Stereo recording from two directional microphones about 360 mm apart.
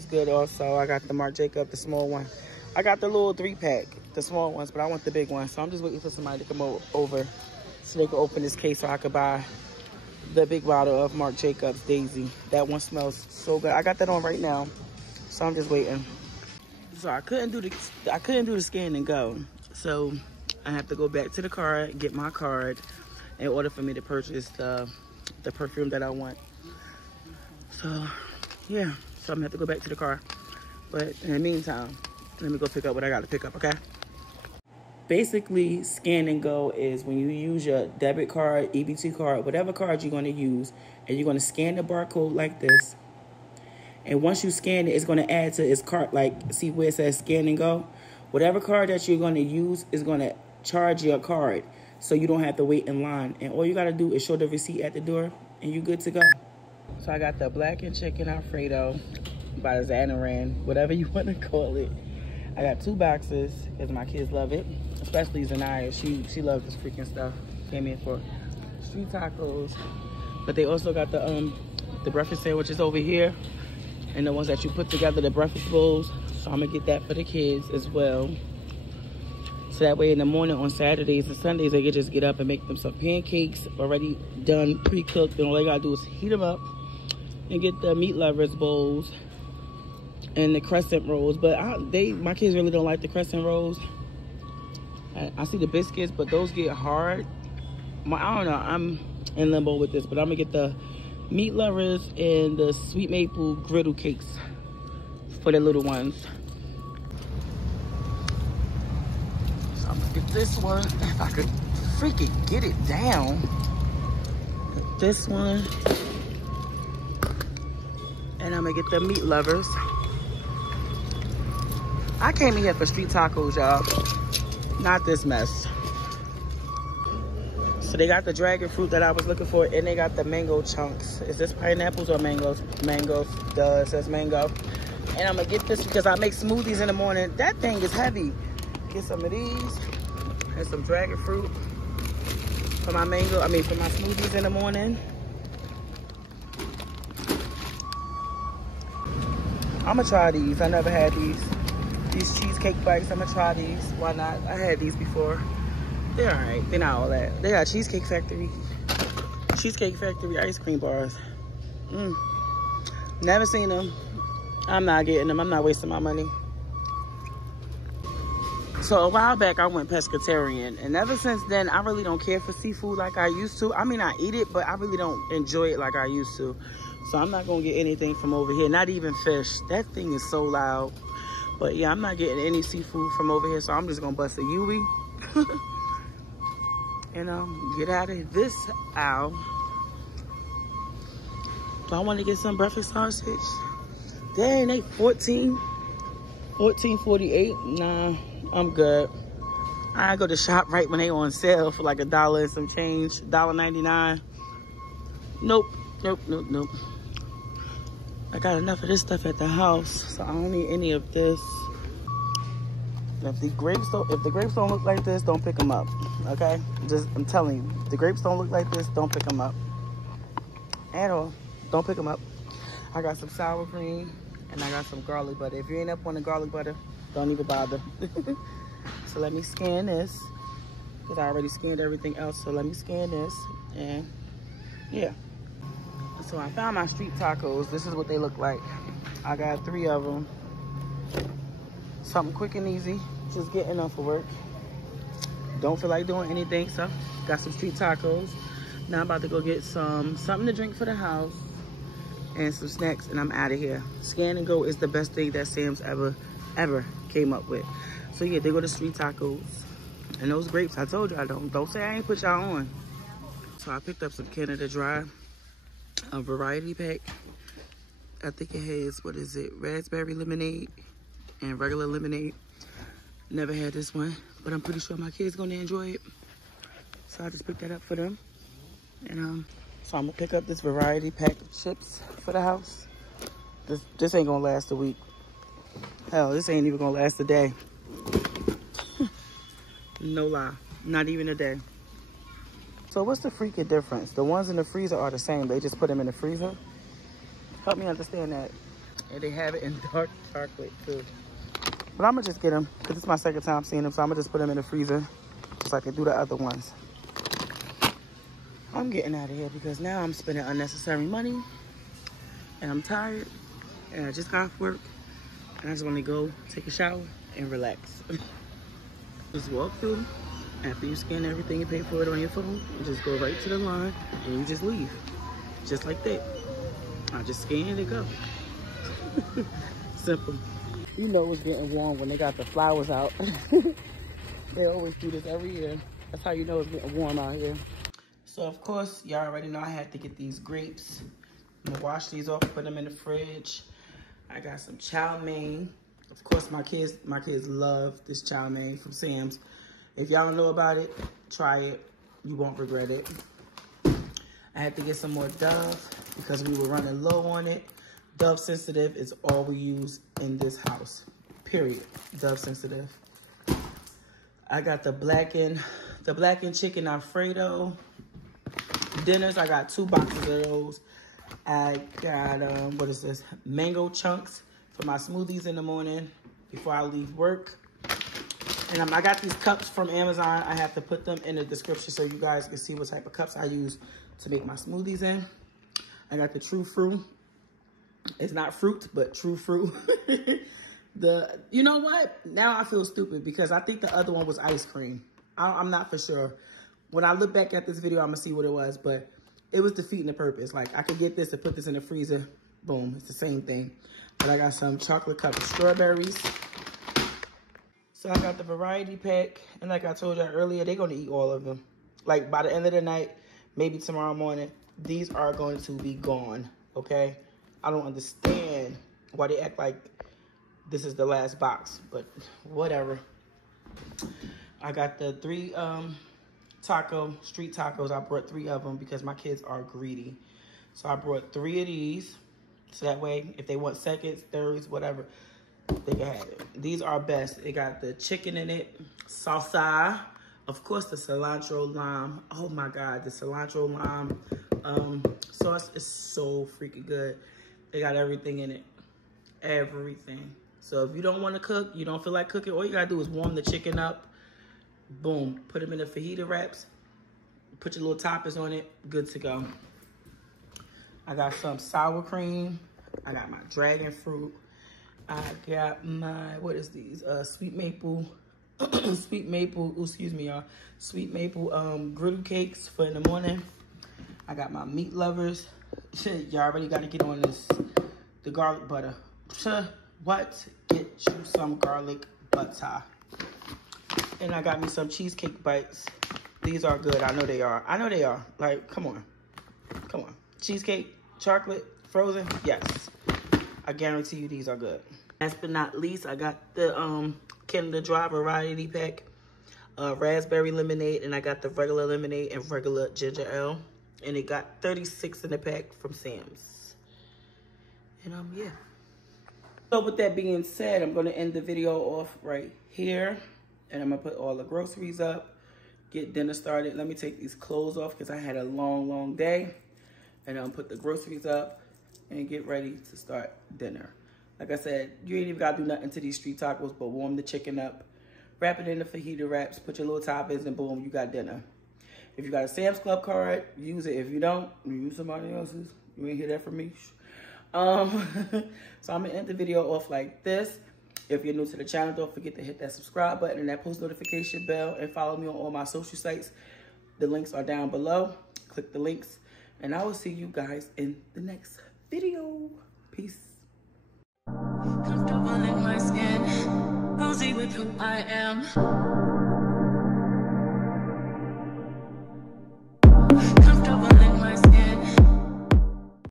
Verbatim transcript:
Good also. I got the Marc Jacob, the small one. I got the little three pack, the small ones, but I want the big one. So I'm just waiting for somebody to come over so they can open this case so I could buy the big bottle of Marc Jacobs Daisy. That one smells so good. I got that on right now, so I'm just waiting. So I couldn't do the I couldn't do the scan and go. So I have to go back to the car, get my card in order for me to purchase the the perfume that I want. So yeah. So I'm gonna have to go back to the car. But in the meantime, let me go pick up what I gotta pick up, okay? Basically, scan and go is when you use your debit card, E B T card, whatever card you're gonna use, and you're gonna scan the barcode like this. And once you scan it, it's gonna add to its cart, like, see where it says scan and go? Whatever card that you're gonna use is gonna charge your card, so you don't have to wait in line. And all you gotta do is show the receipt at the door, and you're good to go. So I got the blackened chicken Alfredo by Zatarain, whatever you want to call it. I got two boxes because my kids love it, especially Zanaya. She she loves this freaking stuff. Came in for street tacos, but they also got the um the breakfast sandwiches over here, and the ones that you put together, the breakfast bowls. So I'm gonna get that for the kids as well. So that way in the morning on Saturdays and Sundays they can just get up and make them some pancakes already done, pre-cooked, and all they gotta do is heat them up. And get the meat lovers bowls and the crescent rolls, but I, they my kids really don't like the crescent rolls. I, I see the biscuits, but those get hard. My, I don't know. I'm in limbo with this, but I'm gonna get the meat lovers and the sweet maple griddle cakes for the little ones. So I'm gonna get this one if I could freaking get it down. This one. And I'm gonna get the meat lovers. I came in here for street tacos, y'all. Not this mess. So they got the dragon fruit that I was looking for, and they got the mango chunks. Is this pineapples or mangoes? Mangoes. Duh, it says mango. And I'm gonna get this because I make smoothies in the morning. That thing is heavy. Get some of these and some dragon fruit for my mango. I mean, for my smoothies in the morning. I'm gonna try these. I never had these. These cheesecake bites, I'm gonna try these. Why not? I had these before. They're all right. They're not all that. They got Cheesecake Factory. Cheesecake Factory ice cream bars. Mm. Never seen them. I'm not getting them. I'm not wasting my money. So a while back, I went pescatarian. And ever since then, I really don't care for seafood like I used to. I mean, I eat it, but I really don't enjoy it like I used to. So I'm not gonna get anything from over here, not even fish. That thing is so loud. But yeah, I'm not getting any seafood from over here, so I'm just gonna bust a Yui and um, get out of this aisle. Do I wanna get some breakfast sausage? Dang, they fourteen, fourteen forty-eight. Nah, I'm good. I go to shop right when they on sale for like a dollar and some change, a dollar ninety-nine. Nope, nope, nope, nope. I got enough of this stuff at the house, so I don't need any of this. If the grapes don't, if the grapes don't look like this, don't pick them up. Okay, just I'm telling you, if the grapes don't look like this, don't pick them up at all. Don't pick them up. I got some sour cream and I got some garlic butter. If you ain't up on the garlic butter, don't even bother. So let me scan this because I already scanned everything else. So let me scan this and yeah. So I found my street tacos. This is what they look like. I got three of them. Something quick and easy. Just getting them for work. Don't feel like doing anything, so got some street tacos. Now I'm about to go get some something to drink for the house and some snacks, and I'm out of here. Scan and go is the best thing that Sam's ever, ever came up with. So yeah, they go to street tacos. And those grapes, I told you I don't. Don't say I ain't put y'all on. So I picked up some Canada Dry. A variety pack. I think it has, what is it, raspberry lemonade and regular lemonade. Never had this one, but I'm pretty sure my kids gonna enjoy it. So I just picked that up for them. And um, so I'm gonna pick up this variety pack of chips for the house. This this ain't gonna last a week. Hell, this ain't even gonna last a day. No lie, not even a day. So what's the freaking difference? The ones in the freezer are the same. They just put them in the freezer. Help me understand that. And they have it in dark chocolate too. But I'm gonna just get them because it's my second time seeing them. So I'm gonna just put them in the freezer so I can do the other ones. I'm getting out of here because now I'm spending unnecessary money and I'm tired and I just got off work and I just want to go take a shower and relax. Just walk through. After you scan everything and pay for it on your phone, you just go right to the line and you just leave. Just like that. I just scan and go. Simple. You know it's getting warm when they got the flowers out. They always do this every year. That's how you know it's getting warm out here. So of course, y'all already know I had to get these grapes. I'm gonna wash these off, put them in the fridge. I got some chow mein. Of course, my kids, my kids love this chow mein from Sam's. If y'all don't know about it, try it. You won't regret it. I had to get some more Dove because we were running low on it. Dove Sensitive is all we use in this house, period. Dove Sensitive. I got the blackened, the blackened chicken Alfredo dinners. I got two boxes of those. I got, um, what is this? Mango chunks for my smoothies in the morning before I leave work. And um, I got these cups from Amazon. I have to put them in the description so you guys can see what type of cups I use to make my smoothies in. I got the True Fruit. It's not fruit, but True Fruit. the You know what? Now I feel stupid because I think the other one was ice cream. I, I'm not for sure. When I look back at this video, I'm going to see what it was. But it was defeating the purpose. Like, I could get this and put this in the freezer. Boom. It's the same thing. But I got some chocolate covered strawberries. So I got the variety pack, and like I told you earlier, they're gonna eat all of them. Like by the end of the night, maybe tomorrow morning, these are going to be gone, okay? I don't understand why they act like this is the last box, but whatever. I got the three um, taco, street tacos. I brought three of them because my kids are greedy. So I brought three of these, so that way, if they want seconds, thirds, whatever, they can have it. These are best. It got the chicken in it, salsa, of course the cilantro lime. Oh my God, the cilantro lime um, sauce is so freaking good. It got everything in it, everything. So if you don't want to cook, you don't feel like cooking, all you gotta do is warm the chicken up. Boom, put them in the fajita wraps, put your little toppers on it, good to go. I got some sour cream. I got my dragon fruit. I got my, what is these? Uh, sweet maple, sweet maple, ooh, excuse me, y'all. Sweet maple um, griddle cakes for in the morning. I got my meat lovers. Y'all already got to get on this, the garlic butter. What? Get you some garlic butter. And I got me some cheesecake bites. These are good. I know they are. I know they are. Like, come on. Come on. Cheesecake, chocolate, frozen. Yes. I guarantee you these are good. Last but not least, I got the um, Canada Dry variety pack. Uh, raspberry lemonade, and I got the regular lemonade and regular ginger ale. And it got thirty-six in the pack from Sam's. And um, yeah. So with that being said, I'm going to end the video off right here. And I'm going to put all the groceries up, get dinner started. Let me take these clothes off because I had a long, long day. And I'll put the groceries up and get ready to start dinner. Like I said, you ain't even got to do nothing to these street tacos, but warm the chicken up, wrap it in the fajita wraps, put your little toppings, and boom, you got dinner. If you got a Sam's Club card, use it. If you don't, you use somebody else's. You ain't hear that from me. Um, so I'm going to end the video off like this. If you're new to the channel, don't forget to hit that subscribe button and that post notification bell, and follow me on all my social sites. The links are down below. Click the links, and I will see you guys in the next video. Peace. Comfortable in my skin, cozy with who I am. Comfortable in my skin.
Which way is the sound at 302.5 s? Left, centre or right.
Centre.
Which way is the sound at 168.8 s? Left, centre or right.
Centre.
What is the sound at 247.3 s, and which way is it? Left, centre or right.
Speech, centre.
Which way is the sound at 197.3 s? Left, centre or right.
Left.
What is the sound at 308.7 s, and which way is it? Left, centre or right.
Speech, centre.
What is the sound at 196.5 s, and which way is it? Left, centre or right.
Speech, left.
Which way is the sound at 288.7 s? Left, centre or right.
Centre.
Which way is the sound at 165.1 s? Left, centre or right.
Centre.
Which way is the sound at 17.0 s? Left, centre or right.
Centre.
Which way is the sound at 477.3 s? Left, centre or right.
Centre.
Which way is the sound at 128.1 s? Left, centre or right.
Centre.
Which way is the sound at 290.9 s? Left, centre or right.
Centre.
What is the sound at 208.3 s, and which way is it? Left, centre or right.
Speech, centre.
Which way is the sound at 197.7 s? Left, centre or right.
Left.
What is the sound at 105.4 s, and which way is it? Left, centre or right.
Speech, centre.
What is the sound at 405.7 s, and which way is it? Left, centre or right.
Speech, right.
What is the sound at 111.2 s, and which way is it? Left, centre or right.
Speech, centre.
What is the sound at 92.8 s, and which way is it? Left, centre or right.
Speech, centre.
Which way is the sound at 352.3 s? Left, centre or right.
Right.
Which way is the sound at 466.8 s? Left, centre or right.
Right.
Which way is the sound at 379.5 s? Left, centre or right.
Centre.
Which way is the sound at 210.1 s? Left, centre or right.
Centre.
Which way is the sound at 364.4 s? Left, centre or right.
Centre.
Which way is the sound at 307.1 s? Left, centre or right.
Centre.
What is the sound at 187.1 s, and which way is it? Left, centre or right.
Speech, centre.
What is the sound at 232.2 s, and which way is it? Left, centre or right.
Speech, centre.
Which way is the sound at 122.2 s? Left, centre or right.
Centre.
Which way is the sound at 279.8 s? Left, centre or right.
Centre.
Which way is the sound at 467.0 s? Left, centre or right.
Centre.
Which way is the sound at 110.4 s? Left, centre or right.
Centre.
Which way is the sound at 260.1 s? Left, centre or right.
Centre.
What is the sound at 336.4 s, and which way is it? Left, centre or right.
Speech, centre.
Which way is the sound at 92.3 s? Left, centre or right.
Centre.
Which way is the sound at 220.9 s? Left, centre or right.
Centre.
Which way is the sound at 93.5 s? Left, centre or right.
Centre.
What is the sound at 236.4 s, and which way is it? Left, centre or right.
Speech, centre.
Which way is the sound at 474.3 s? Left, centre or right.
Centre.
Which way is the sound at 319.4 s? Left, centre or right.
Centre.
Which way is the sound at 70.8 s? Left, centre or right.
Centre.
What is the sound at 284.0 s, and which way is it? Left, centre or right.
Speech, centre.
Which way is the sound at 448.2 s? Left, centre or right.
Centre.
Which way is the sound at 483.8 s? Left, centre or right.
Centre.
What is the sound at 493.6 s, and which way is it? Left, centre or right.
Speech, centre.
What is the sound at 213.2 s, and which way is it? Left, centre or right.
Speech, centre.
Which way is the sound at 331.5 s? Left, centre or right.
Centre.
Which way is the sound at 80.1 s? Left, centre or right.
Centre.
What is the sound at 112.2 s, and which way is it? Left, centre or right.
Speech, left.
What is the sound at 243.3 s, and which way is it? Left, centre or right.
Speech, centre.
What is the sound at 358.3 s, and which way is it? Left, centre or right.
Speech, centre.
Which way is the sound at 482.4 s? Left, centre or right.
Centre.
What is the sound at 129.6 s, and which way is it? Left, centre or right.
Speech, centre.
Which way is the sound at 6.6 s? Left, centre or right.
Centre.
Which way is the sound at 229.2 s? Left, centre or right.
Centre.